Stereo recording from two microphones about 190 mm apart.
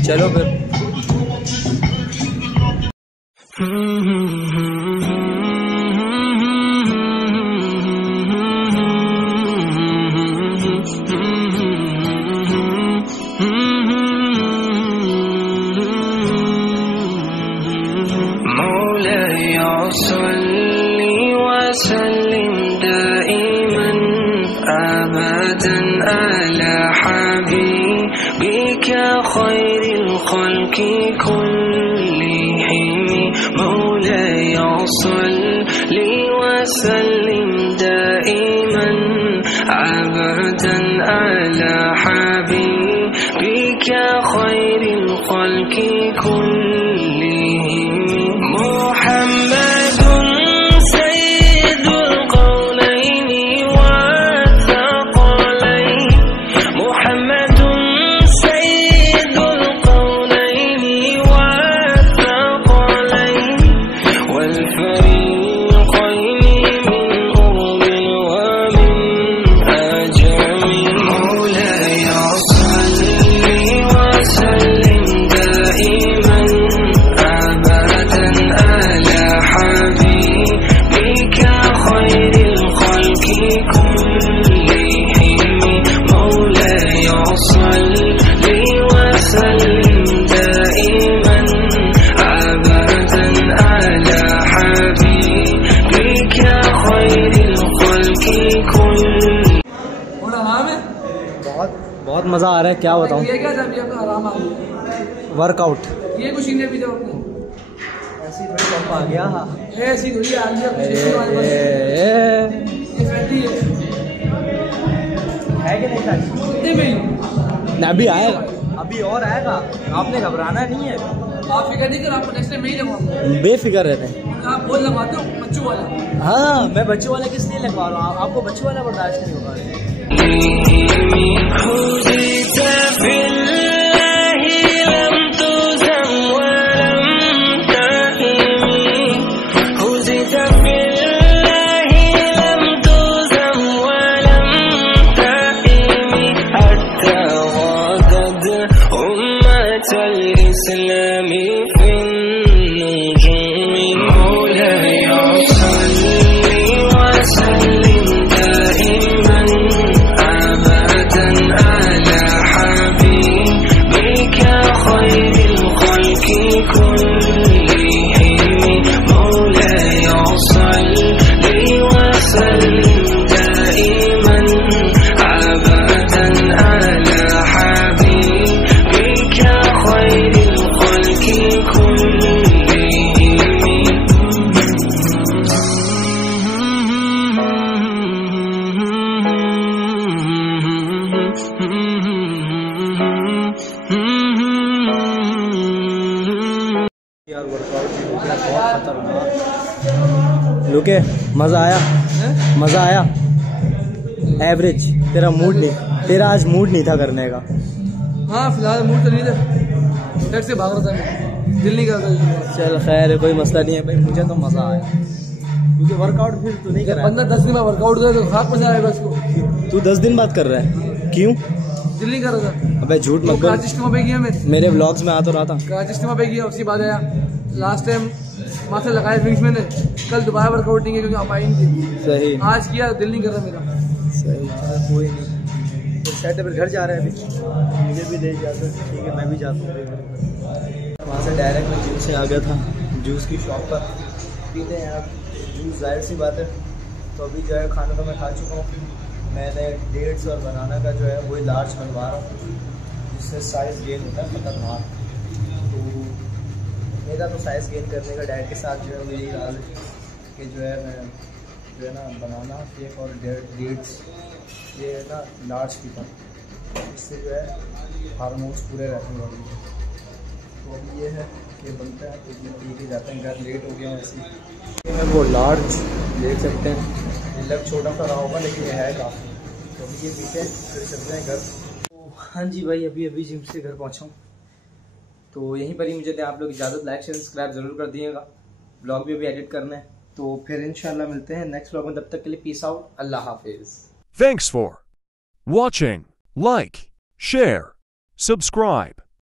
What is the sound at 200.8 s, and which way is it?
A man's voice, 10° left (ahead or behind).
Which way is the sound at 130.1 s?
Centre (ahead or behind).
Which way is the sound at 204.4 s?
10° left (ahead or behind).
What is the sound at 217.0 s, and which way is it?
A man's voice, 20° right (ahead or behind).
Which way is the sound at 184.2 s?
Centre (ahead or behind).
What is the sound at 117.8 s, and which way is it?
Speech, 25° right (ahead or behind).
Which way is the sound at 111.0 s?
15° right (ahead or behind).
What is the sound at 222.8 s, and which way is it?
A man's voice, 40° left (ahead or behind).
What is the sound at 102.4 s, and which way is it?
Music, 25° right (ahead or behind).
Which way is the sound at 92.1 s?
Centre (ahead or behind).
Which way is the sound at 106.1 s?
Centre (ahead or behind).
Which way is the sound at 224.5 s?
30° left (ahead or behind).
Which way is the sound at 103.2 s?
Centre (ahead or behind).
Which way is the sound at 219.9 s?
40° left (ahead or behind).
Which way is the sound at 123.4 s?
25° right (ahead or behind).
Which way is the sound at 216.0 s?
10° right (ahead or behind).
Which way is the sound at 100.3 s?
25° left (ahead or behind).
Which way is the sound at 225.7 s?
Centre (ahead or behind).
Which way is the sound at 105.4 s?
20° right (ahead or behind).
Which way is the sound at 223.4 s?
Centre (ahead or behind).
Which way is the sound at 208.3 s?
Centre (ahead or behind).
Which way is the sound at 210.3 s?
5° right (ahead or behind).